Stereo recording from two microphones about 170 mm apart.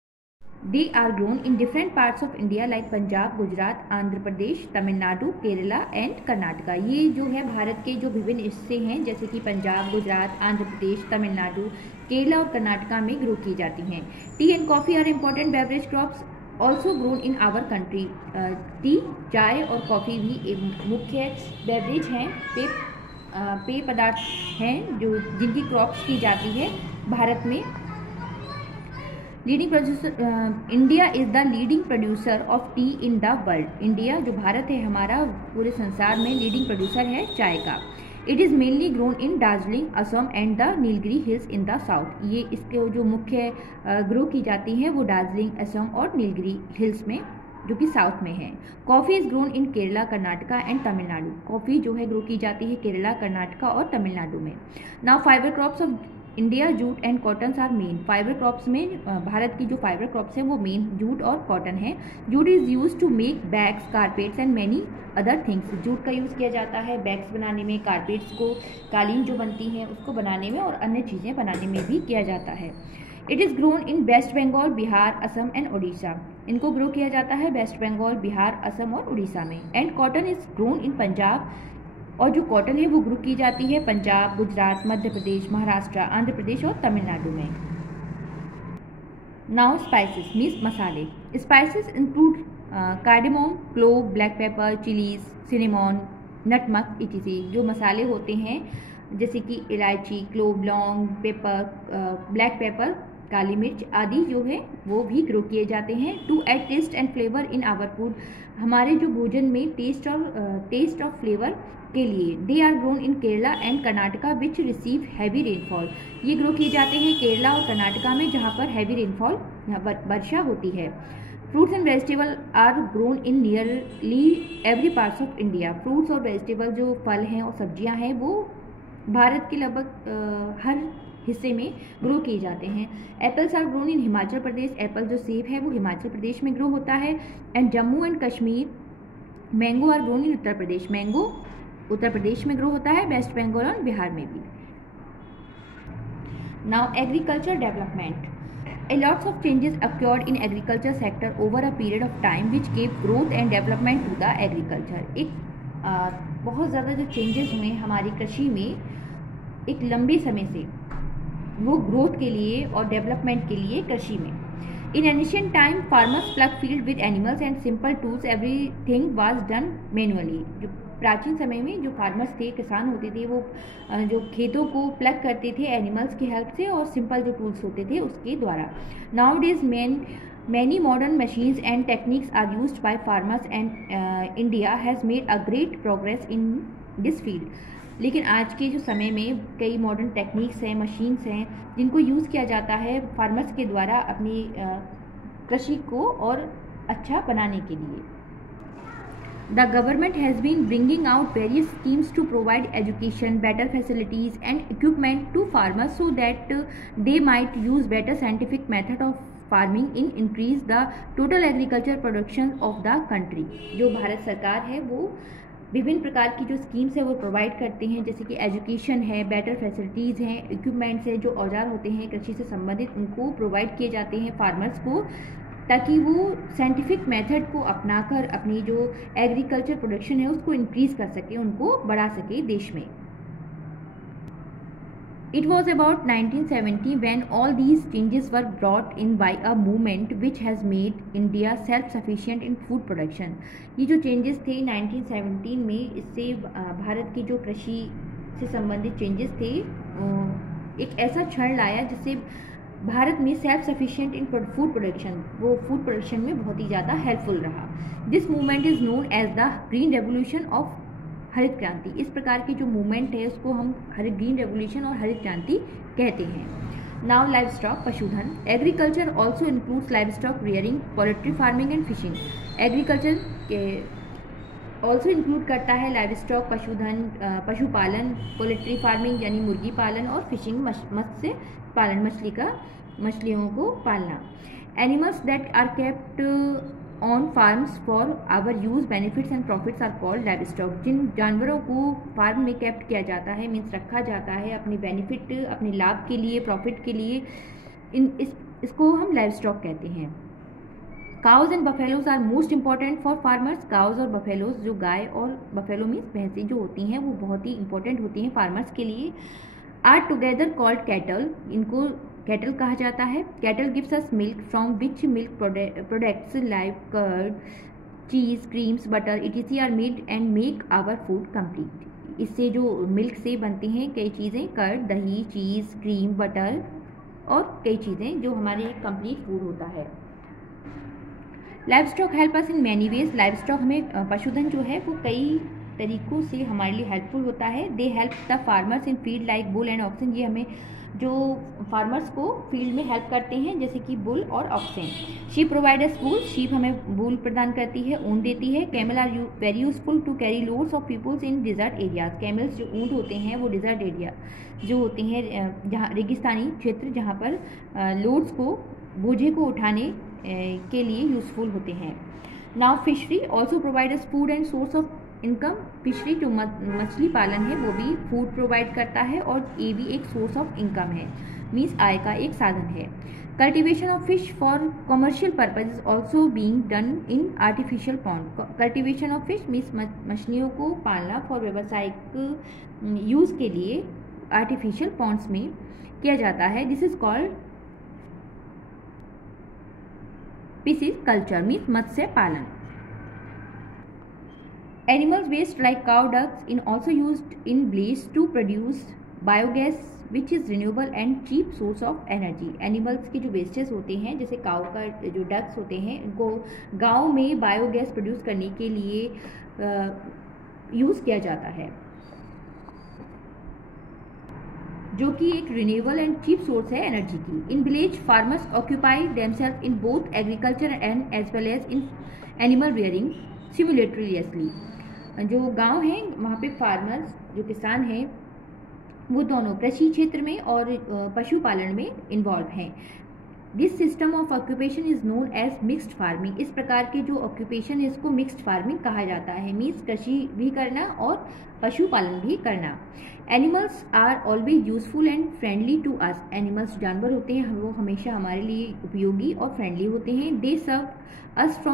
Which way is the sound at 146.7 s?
45° right (ahead or behind).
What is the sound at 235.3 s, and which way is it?
A woman's voice, 60° right (ahead or behind).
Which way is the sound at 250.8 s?
55° right (ahead or behind).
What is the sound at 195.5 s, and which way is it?
A woman's voice, 30° right (ahead or behind).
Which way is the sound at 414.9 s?
50° right (ahead or behind).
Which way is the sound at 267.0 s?
50° right (ahead or behind).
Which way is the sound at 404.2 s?
45° right (ahead or behind).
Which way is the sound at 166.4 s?
50° right (ahead or behind).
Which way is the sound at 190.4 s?
50° right (ahead or behind).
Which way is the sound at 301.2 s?
60° right (ahead or behind).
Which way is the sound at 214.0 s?
50° right (ahead or behind).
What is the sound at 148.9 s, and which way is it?
A woman's voice, 55° right (ahead or behind).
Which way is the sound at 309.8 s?
60° right (ahead or behind).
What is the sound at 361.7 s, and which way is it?
A woman's voice, 40° right (ahead or behind).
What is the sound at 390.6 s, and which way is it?
A woman's voice, 65° right (ahead or behind).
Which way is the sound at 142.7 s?
70° right (ahead or behind).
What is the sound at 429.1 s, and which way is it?
A woman's voice, 50° right (ahead or behind).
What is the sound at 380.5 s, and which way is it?
A woman's voice, 55° right (ahead or behind).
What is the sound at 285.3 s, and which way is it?
A woman's voice, 60° right (ahead or behind).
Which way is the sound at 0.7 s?
60° right (ahead or behind).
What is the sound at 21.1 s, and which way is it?
Speech, 40° right (ahead or behind).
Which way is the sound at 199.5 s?
65° right (ahead or behind).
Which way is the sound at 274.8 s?
60° right (ahead or behind).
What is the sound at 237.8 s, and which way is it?
A woman's voice, 65° right (ahead or behind).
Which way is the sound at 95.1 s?
60° right (ahead or behind).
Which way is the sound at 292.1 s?
60° right (ahead or behind).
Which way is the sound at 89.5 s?
50° right (ahead or behind).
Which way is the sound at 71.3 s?
50° right (ahead or behind).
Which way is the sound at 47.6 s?
65° right (ahead or behind).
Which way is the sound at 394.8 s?
50° right (ahead or behind).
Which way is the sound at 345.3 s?
50° right (ahead or behind).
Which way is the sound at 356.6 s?
50° right (ahead or behind).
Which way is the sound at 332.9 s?
60° right (ahead or behind).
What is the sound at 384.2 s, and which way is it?
A woman's voice, 60° right (ahead or behind).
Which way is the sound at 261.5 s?
60° right (ahead or behind).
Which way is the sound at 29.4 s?
55° right (ahead or behind).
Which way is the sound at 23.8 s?
45° right (ahead or behind).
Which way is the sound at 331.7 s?
60° right (ahead or behind).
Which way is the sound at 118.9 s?
55° right (ahead or behind).